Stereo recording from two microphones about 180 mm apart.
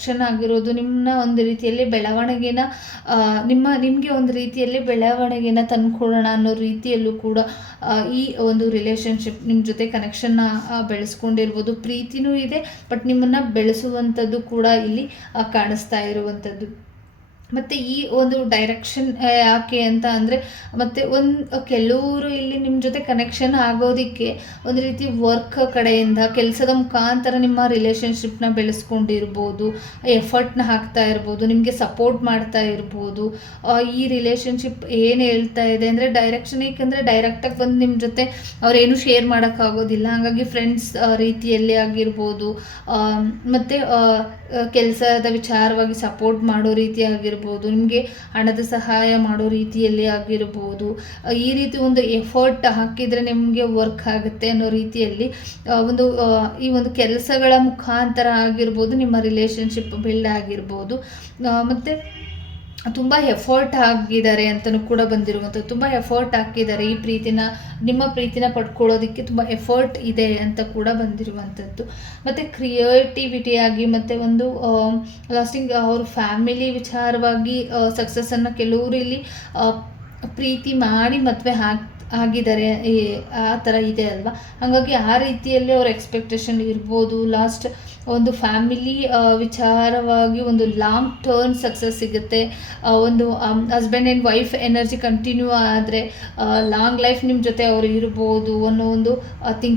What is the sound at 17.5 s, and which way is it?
A woman's voice, 45° left (ahead or behind).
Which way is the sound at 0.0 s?
45° left (ahead or behind).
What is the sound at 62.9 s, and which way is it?
A woman's voice, 50° left (ahead or behind).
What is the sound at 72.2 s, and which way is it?
A woman's voice, 40° left (ahead or behind).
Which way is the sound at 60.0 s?
50° left (ahead or behind).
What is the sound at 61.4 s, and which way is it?
A woman's voice, 50° left (ahead or behind).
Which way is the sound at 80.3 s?
45° left (ahead or behind).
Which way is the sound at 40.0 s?
50° left (ahead or behind).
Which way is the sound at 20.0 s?
45° left (ahead or behind).